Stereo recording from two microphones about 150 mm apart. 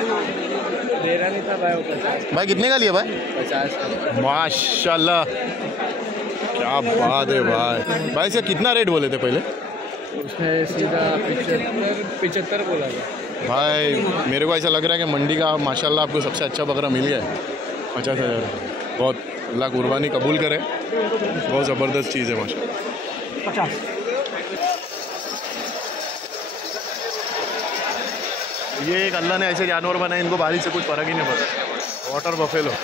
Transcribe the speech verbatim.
मेरा नहीं था भाई, पचास। भाई कितने का लिया भाई? पचास। माशाल्लाह क्या बात है भाई। भाई इसका कितना रेट बोले थे पहले? उसने सीधा पिचहत्तर पिचहत्तर बोला था भाई। मेरे को ऐसा लग रहा है कि मंडी का माशाल्लाह आपको सबसे अच्छा बकरा मिल गया है। पचास हज़ार बहुत, अल्लाह कुर्बानी कबूल करे, बहुत ज़बरदस्त चीज़ है माशाल्लाह। पचास। ये एक अल्लाह ने ऐसे जानवर बनाए, इनको बारिश से कुछ फ़र्क ही नहीं पड़ता। Water buffalo.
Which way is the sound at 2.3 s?
40° right (ahead or behind).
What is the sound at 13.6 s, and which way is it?
A man's voice, 30° right (ahead or behind).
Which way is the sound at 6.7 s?
15° right (ahead or behind).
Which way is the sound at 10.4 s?
40° right (ahead or behind).